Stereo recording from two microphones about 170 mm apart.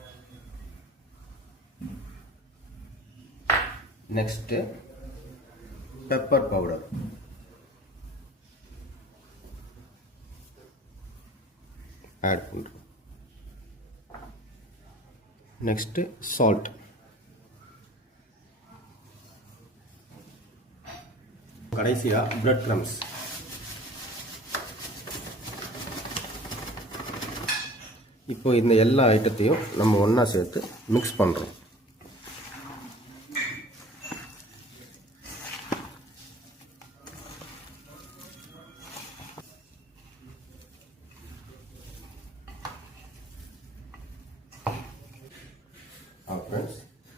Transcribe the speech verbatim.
Next pepper powder, add பண்ணுறோம். Next salt, கடைசியாக bread crumbs. இப்போ இந்த எல்லா ஐட்டத்தையும் நம்ம ஒன்றா சேர்த்து மிக்ஸ் பண்ணுறோம். ஃப்ரெண்ட்ஸ்,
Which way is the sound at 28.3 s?
35° left (ahead or behind).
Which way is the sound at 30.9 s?
15° left (ahead or behind).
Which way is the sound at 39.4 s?
20° left (ahead or behind).